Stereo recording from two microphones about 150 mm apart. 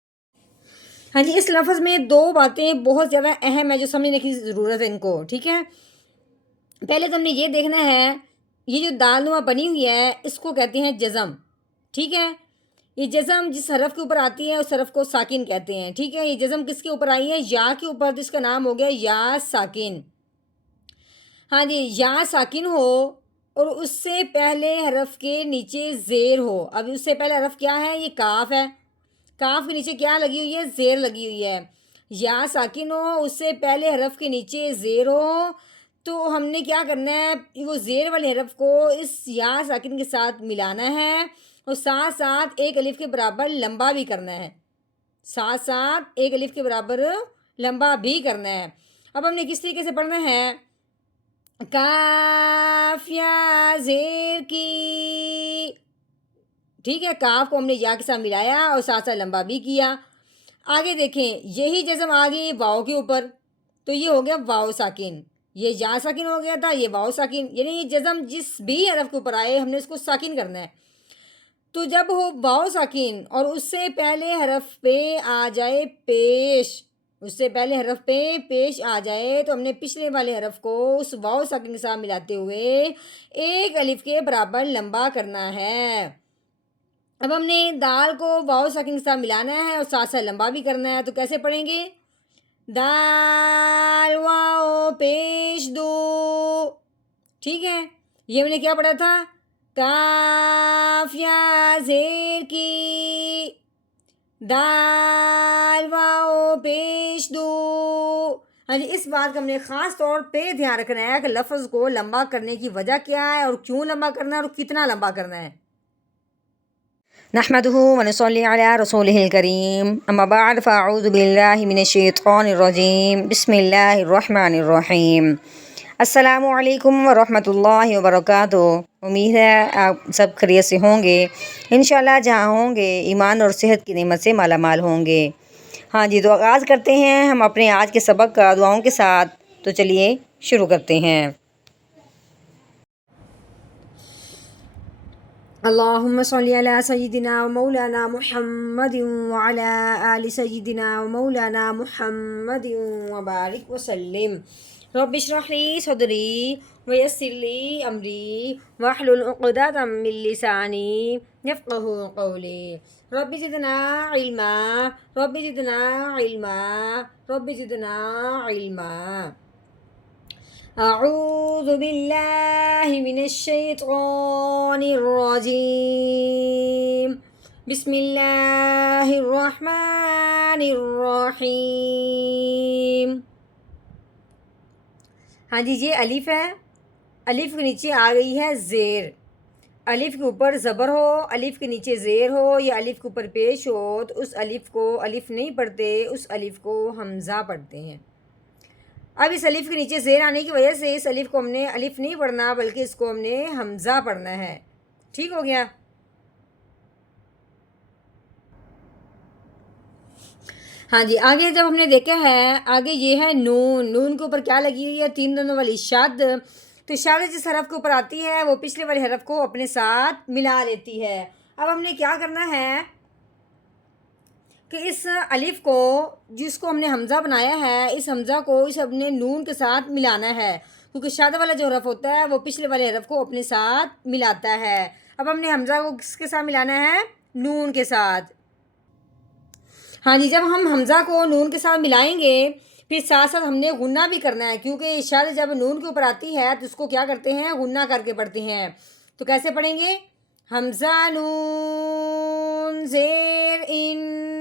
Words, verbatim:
हाँ जी, इस लफ्ज़ में दो बातें बहुत ज़्यादा अहम है जो समझने की ज़रूरत है इनको, ठीक है? पहले तो हमने ये देखना है, ये जो दालनुमा बनी हुई है इसको कहते हैं जज़म, ठीक है? ये जज़म जिस हरफ के ऊपर आती है उस हरफ को साकिन कहते हैं, ठीक है? ये जज़म किसके ऊपर आई है? या के ऊपर, तो इसका नाम हो गया या साकिन। हाँ जी, या साकिन हो और उससे पहले हरफ के नीचे ज़ेर हो। अब उससे पहले हरफ क्या है? ये काफ है। काफ के नीचे क्या लगी हुई है? ज़ेर लगी हुई है। या साकिन हो, उससे पहले हरफ के नीचे ज़ेर हो, तो हमने क्या करना है? वो ज़ेर वाले हरफ को इस या साकिन के साथ मिलाना है और साथ साथ एक अलिफ के बराबर लंबा भी करना है, साथ साथ एक अलिफ के बराबर लंबा भी करना है। अब हमने किस तरीके से पढ़ना है? काफ या ज़ेर की, ठीक है? काफ को हमने या के साथ मिलाया और साथ साथ लंबा भी किया। आगे देखें, यही जज़म आ गई वाव के ऊपर, तो ये हो गया वाव साकिन। ये या साकिन हो गया था, ये वाव साकिन, यानी ये जज़म जिस भी हरफ के ऊपर आए हमने इसको साकिन करना है। तो जब हो वाव साकिन और उससे पहले हरफ पे आ जाए पेश, उससे पहले हरफ पे पेश आ जाए, तो हमने पिछले वाले हरफ को उस वाव साकिन के साथ मिलाते हुए एक अलिफ के बराबर लंबा करना है। अब हमने दाल को वाव साकिन के साथ मिलाना है और साथ साथ लंबा भी करना है, तो कैसे पढ़ेंगे? दाल वाव पेश दो, ठीक है? ये हमने क्या पढ़ा था? काफ या ज़ेर की, दाल वाव पेश दो। हाँ जी, इस बात का हमने ख़ास तौर पे ध्यान रखना है कि लफ्ज़ को लंबा करने की वजह क्या है और क्यों लंबा करना है और कितना लंबा करना है। नहमदुहु व नसल्ली अला रसूलिहिल करीम, अम्मा बाद फ़अऊज़ु बिल्लाहि मिनश शैतानिर रजीम, बिस्मिल्लाहिर रहमानिर रहीम। अस्सलामु अलैकुम व रहमतुल्लाहि व बरकातुहू। उम्मीद है आप सब खैरियत से होंगे। इंशाल्लाह जहाँ होंगे ईमान और सेहत की नेमत से माला माल होंगे। हाँ जी, तो आगाज़ करते हैं हम अपने आज के सबक का दुआओं के साथ। तो चलिए शुरू करते हैं। अल्लाहुम्मा सल्ली अला सय्यिदिना व मौलाना मुहम्मदिन व अला आलि सय्यिदिना व मौलाना मुहम्मदिन व बारिक व सल्लिम। रब्बि इश्रह ली सदरी व यस्सिर ली अमरी वहलुल उक़दतम मिन लिसानी यफ़क़हू क़ौली। Rabbi ज़िदना इल्मा, rabbi ज़िदना इल्मा, rabbi ज़िदना इल्मा। अऊज़ु बिल्लाहि मिनश शैतानिर रजीम, बिस्मिल्लाहिर रहमानिर रहीम। हाँ जी, ये अलिफ है, अलिफ के नीचे आ गई है ज़ेर। अलिफ के ऊपर ज़बर हो, अलिफ के नीचे ज़ेर हो या अलिफ के ऊपर पेश हो, तो उस अलिफ को अलिफ नहीं पढ़ते, उस अलिफ को हमज़ा पढ़ते हैं। अब इस अलिफ के नीचे ज़ेर आने की वजह से इस अलिफ को हमने अलिफ नहीं पढ़ना बल्कि इसको हमने हमज़ा पढ़ना है। ठीक हो गया? हाँ जी, आगे जब हमने देखा है, आगे ये है नून। नून के ऊपर क्या लगी हुई है? तीन दोनों वाली शद। तो शद जिस हरफ के ऊपर आती है वो पिछले वाले हरफ को अपने साथ मिला लेती है। अब हमने क्या करना है कि इस अलिफ को जिसको हमने हमज़ा बनाया है, इस हमज़ा को इस अपने नून के साथ मिलाना है, क्योंकि शद वाला जो हरफ होता है वो पिछले वाले हरफ को अपने साथ मिलाता है। अब हमने हमज़ा को किसके साथ मिलाना है? नून के साथ। हाँ जी, जब हम हमज़ा को नून के साथ मिलाएंगे फिर साथ साथ हमने गुन्ना भी करना है, क्योंकि शद जब नून के ऊपर आती है तो उसको क्या करते हैं? गुन्ना करके पढ़ते हैं। तो कैसे पढ़ेंगे? हमज़ा नून ज़ेर इन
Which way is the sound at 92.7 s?
35° left (ahead or behind).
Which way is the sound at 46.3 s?
35° left (ahead or behind).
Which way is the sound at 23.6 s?
35° left (ahead or behind).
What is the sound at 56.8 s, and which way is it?
A woman's voice, 35° left (ahead or behind).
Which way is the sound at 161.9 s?
30° left (ahead or behind).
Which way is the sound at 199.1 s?
20° left (ahead or behind).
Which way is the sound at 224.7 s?
15° left (ahead or behind).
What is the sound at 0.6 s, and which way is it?
A woman's voice, 25° left (ahead or behind).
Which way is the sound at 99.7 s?
35° left (ahead or behind).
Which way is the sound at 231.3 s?
30° left (ahead or behind).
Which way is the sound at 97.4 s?
35° left (ahead or behind).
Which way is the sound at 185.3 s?
20° left (ahead or behind).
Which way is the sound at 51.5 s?
35° left (ahead or behind).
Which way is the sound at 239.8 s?
25° left (ahead or behind).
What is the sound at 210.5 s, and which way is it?
A woman's voice, 25° left (ahead or behind).